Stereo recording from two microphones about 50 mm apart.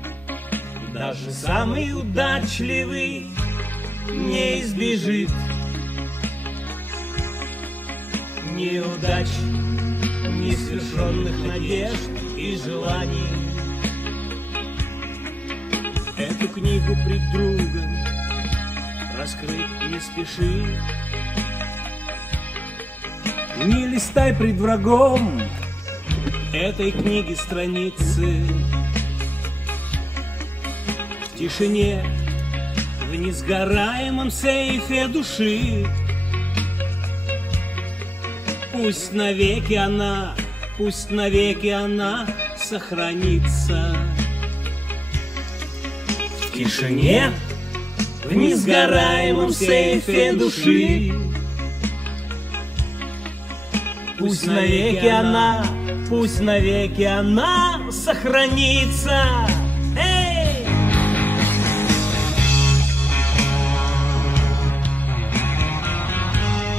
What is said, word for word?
Даже самый удачливый не избежит неудач, несвершенных надежд и желаний. Эту книгу пред другом раскрыть не спеши. Не листай пред врагом этой книги страницы. В тишине, в несгораемом сейфе души пусть навеки она, пусть навеки она сохранится. В тишине, в несгораемом сейфе души пусть навеки она, пусть навеки она сохранится. Эй!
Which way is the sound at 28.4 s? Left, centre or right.
Left.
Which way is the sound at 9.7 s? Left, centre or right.
Left.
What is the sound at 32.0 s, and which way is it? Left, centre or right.
Music, left.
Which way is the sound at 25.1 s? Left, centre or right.
Left.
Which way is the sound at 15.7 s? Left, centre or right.
Left.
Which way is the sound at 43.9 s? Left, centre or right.
Left.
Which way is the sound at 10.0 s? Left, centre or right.
Left.